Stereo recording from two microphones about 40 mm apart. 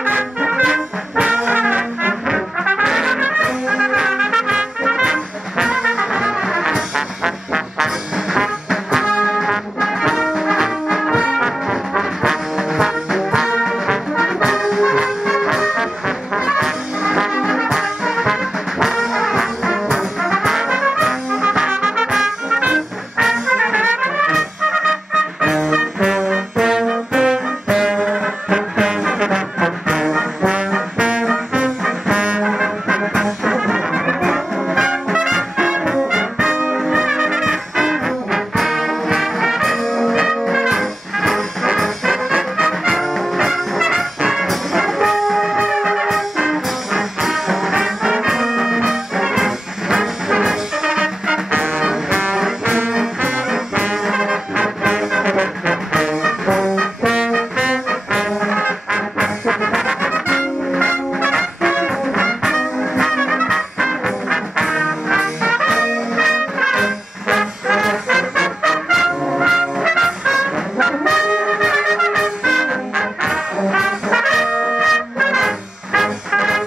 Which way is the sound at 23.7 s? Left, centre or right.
Right.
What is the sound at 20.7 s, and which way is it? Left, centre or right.
Music, right.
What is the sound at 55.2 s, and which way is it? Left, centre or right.
Brass instrument, right.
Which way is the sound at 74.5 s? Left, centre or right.
Right.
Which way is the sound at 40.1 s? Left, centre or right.
Centre.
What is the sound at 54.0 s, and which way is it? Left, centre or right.
Trombone, centre.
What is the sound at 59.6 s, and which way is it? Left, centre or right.
Music, centre.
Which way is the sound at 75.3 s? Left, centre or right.
Centre.